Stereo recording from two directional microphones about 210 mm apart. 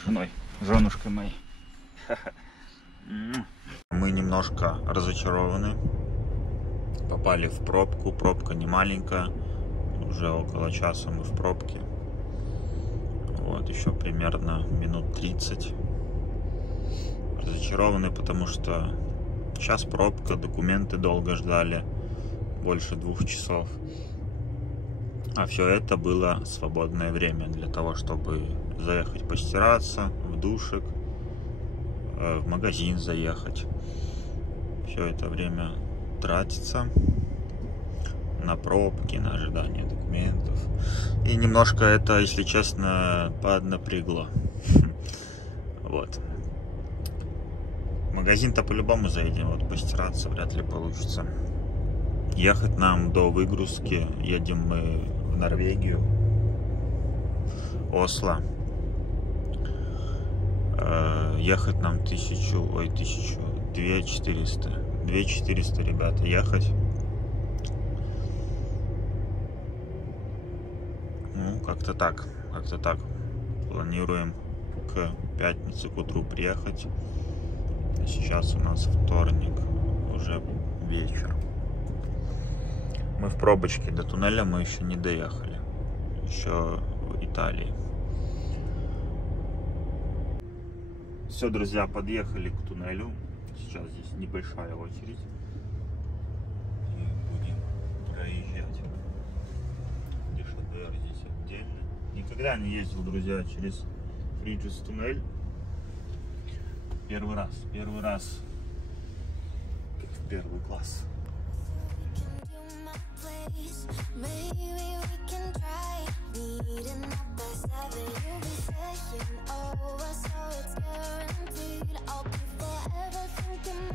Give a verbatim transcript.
Женой, женушкой моей. Мы немножко разочарованы. Попали в пробку. Пробка не маленькая. Уже около часа мы в пробке. Вот, еще примерно минут тридцать. Разочарованы, потому что сейчас пробка, документы долго ждали. Больше двух часов. А все это было свободное время для того, чтобы заехать постираться, в душик, в магазин заехать. Все это время тратится на пробки, на ожидание документов. И немножко это, если честно, поднапрягло. Вот. В магазин-то по-любому заедем, вот постираться вряд ли получится. Ехать нам до выгрузки. Едем мы в Норвегию, Осло. Ехать нам тысячу, ой, тысячу, две четыреста. Две четыреста, ребята, ехать. Ну, как-то так, как-то так. Планируем к пятнице к утру приехать. Сейчас у нас вторник, уже вечер. Мы в пробочке, до туннеля мы еще не доехали. Еще в Италии. Все, друзья, подъехали к туннелю. Сейчас здесь небольшая очередь. И будем проезжать. ДШДР здесь отдельно. Никогда не ездил, друзья, через Фриджес туннель. Первый раз, первый раз. Как в первый класс.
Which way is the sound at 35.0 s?
35° left (ahead or behind).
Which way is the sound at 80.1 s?
35° left (ahead or behind).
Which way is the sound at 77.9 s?
40° left (ahead or behind).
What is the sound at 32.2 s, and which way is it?
Speech, 40° left (ahead or behind).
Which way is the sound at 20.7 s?
35° left (ahead or behind).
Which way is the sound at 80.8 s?
20° left (ahead or behind).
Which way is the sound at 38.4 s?
35° left (ahead or behind).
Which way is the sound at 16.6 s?
45° left (ahead or behind).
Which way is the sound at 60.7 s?
30° left (ahead or behind).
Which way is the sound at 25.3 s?
40° left (ahead or behind).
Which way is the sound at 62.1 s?
25° left (ahead or behind).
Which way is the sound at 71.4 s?
35° left (ahead or behind).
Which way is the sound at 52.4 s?
35° left (ahead or behind).